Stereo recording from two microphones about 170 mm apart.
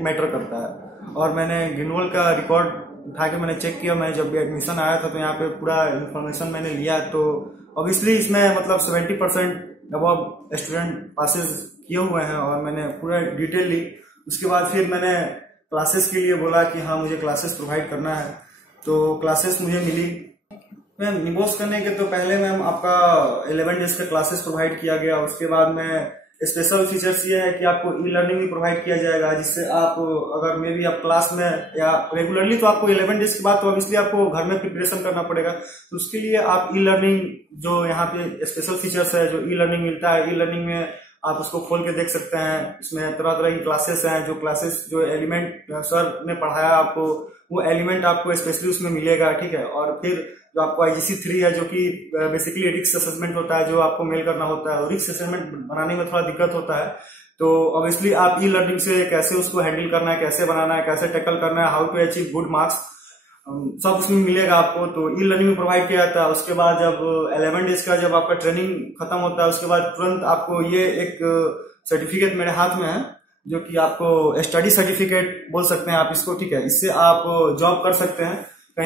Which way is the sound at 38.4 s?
10° left (ahead or behind).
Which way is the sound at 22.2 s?
15° left (ahead or behind).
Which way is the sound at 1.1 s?
10° left (ahead or behind).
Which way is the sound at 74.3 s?
15° left (ahead or behind).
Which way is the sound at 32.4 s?
15° left (ahead or behind).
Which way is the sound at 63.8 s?
10° left (ahead or behind).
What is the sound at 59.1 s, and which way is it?
Speech, 15° left (ahead or behind).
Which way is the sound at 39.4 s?
10° left (ahead or behind).